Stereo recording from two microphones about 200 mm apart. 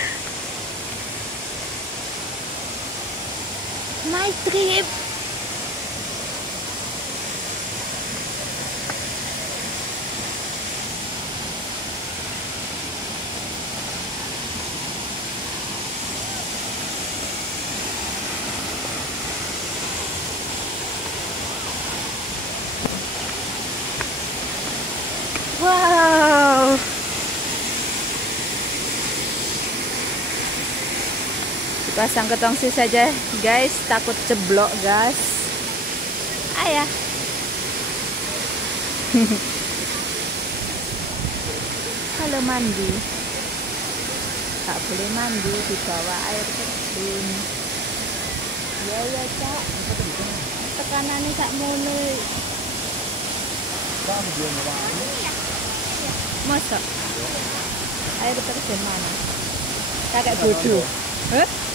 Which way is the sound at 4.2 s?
25° right (ahead or behind).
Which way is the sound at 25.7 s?
10° right (ahead or behind).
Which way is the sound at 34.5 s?
20° right (ahead or behind).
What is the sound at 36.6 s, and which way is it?
Speech, centre (ahead or behind).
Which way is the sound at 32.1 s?
5° left (ahead or behind).